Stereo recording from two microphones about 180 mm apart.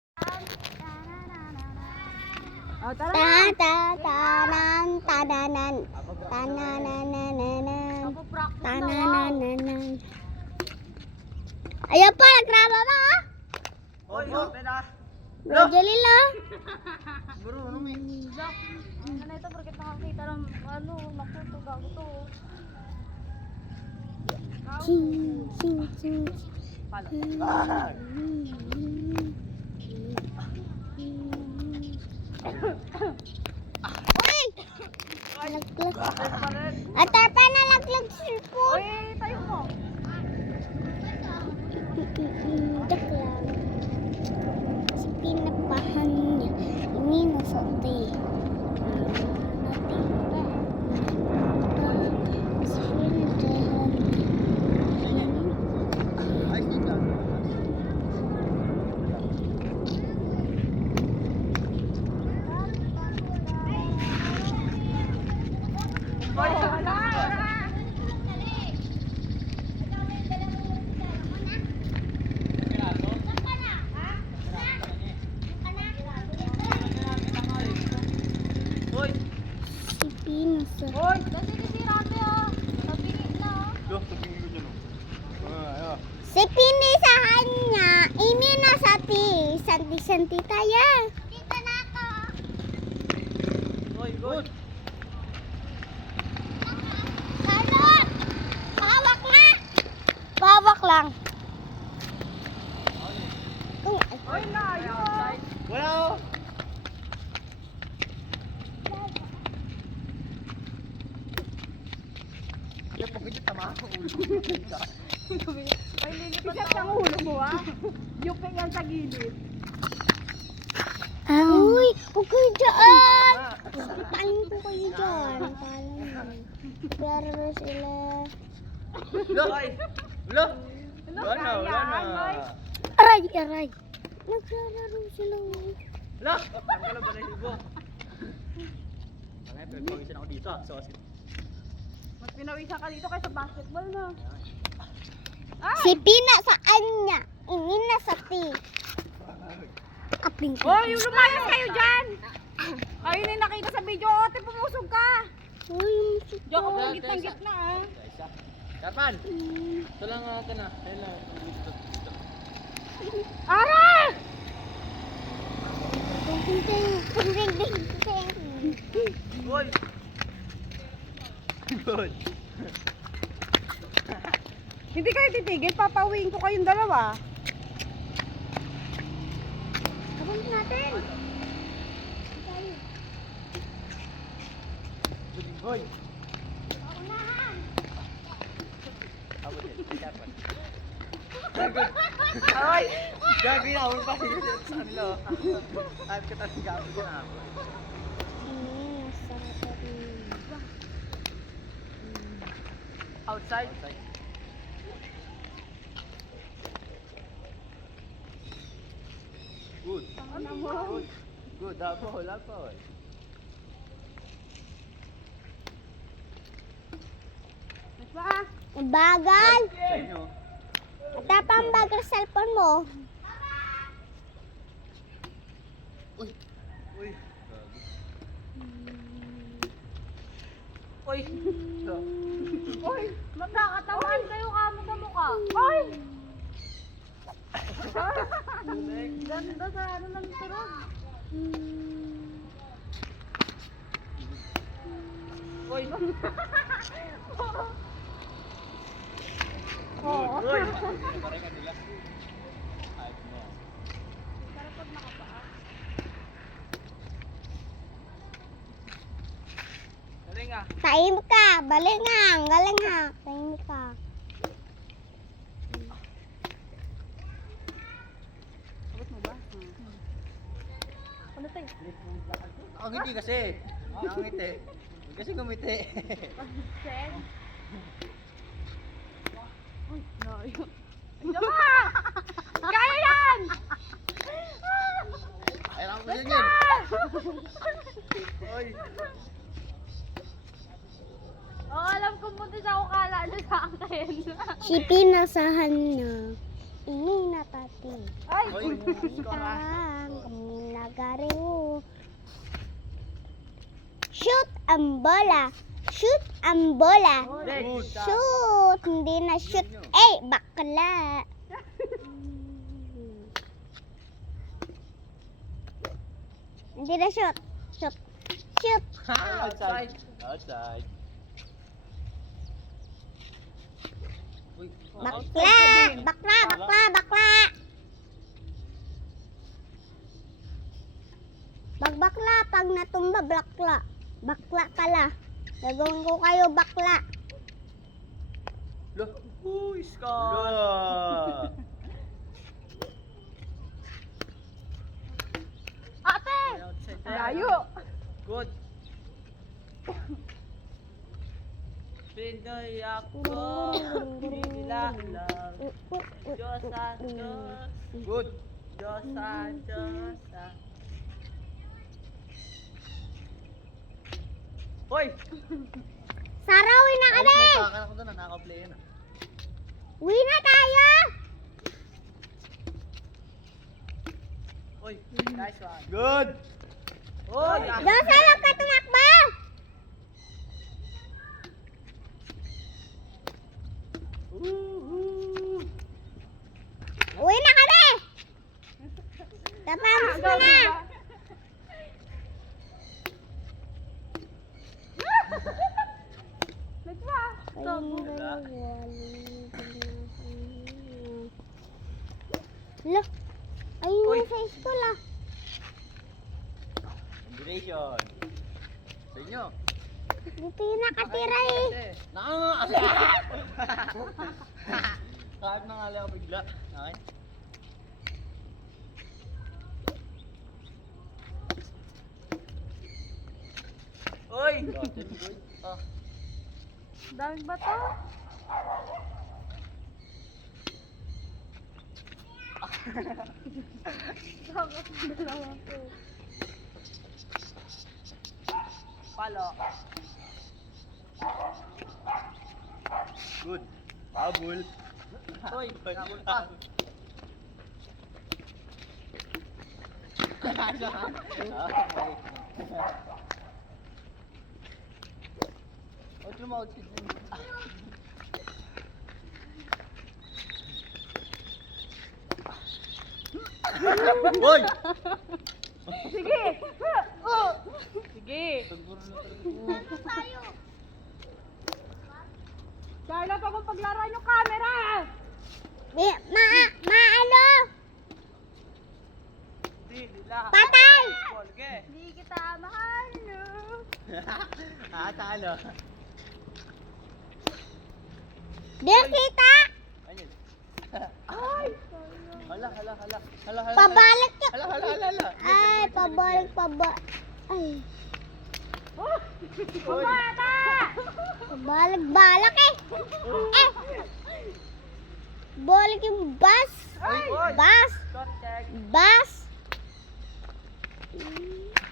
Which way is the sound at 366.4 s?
40° left (ahead or behind).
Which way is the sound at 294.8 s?
40° left (ahead or behind).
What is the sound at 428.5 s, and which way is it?
Bow-wow, 35° left (ahead or behind).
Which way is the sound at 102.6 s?
30° right (ahead or behind).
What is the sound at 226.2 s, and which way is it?
Speech, 20° right (ahead or behind).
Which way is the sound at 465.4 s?
30° left (ahead or behind).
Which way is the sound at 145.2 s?
Centre (ahead or behind).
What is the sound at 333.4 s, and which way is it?
A woman's voice, 40° left (ahead or behind).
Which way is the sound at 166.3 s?
35° left (ahead or behind).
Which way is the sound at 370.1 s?
40° left (ahead or behind).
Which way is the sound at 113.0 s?
30° right (ahead or behind).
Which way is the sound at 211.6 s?
15° right (ahead or behind).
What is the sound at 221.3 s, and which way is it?
A child's voice, 35° left (ahead or behind).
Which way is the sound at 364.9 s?
15° right (ahead or behind).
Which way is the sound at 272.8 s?
20° right (ahead or behind).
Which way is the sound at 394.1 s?
20° right (ahead or behind).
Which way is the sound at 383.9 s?
25° right (ahead or behind).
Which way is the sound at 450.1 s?
25° right (ahead or behind).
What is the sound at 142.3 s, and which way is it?
A woman's voice, centre (ahead or behind).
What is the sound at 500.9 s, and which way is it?
Speech, 25° left (ahead or behind).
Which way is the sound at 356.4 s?
15° right (ahead or behind).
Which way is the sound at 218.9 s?
35° left (ahead or behind).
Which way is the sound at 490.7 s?
20° right (ahead or behind).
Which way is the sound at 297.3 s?
50° left (ahead or behind).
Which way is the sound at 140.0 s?
15° right (ahead or behind).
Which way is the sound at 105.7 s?
10° right (ahead or behind).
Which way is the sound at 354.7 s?
10° right (ahead or behind).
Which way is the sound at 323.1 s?
35° right (ahead or behind).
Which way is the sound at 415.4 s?
30° right (ahead or behind).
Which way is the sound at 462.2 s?
20° right (ahead or behind).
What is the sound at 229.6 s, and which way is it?
Chop, 10° right (ahead or behind).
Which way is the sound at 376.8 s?
15° right (ahead or behind).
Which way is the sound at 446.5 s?
35° right (ahead or behind).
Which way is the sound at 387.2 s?
45° left (ahead or behind).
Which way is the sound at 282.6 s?
Centre (ahead or behind).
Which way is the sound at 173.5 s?
35° right (ahead or behind).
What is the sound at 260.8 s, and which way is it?
A child's voice, 35° left (ahead or behind).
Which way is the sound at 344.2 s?
15° right (ahead or behind).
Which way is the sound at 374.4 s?
15° right (ahead or behind).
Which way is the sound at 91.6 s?
Centre (ahead or behind).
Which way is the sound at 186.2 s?
30° left (ahead or behind).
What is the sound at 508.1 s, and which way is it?
Speech, 15° right (ahead or behind).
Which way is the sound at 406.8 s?
15° right (ahead or behind).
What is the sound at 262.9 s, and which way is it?
A child's voice, 35° left (ahead or behind).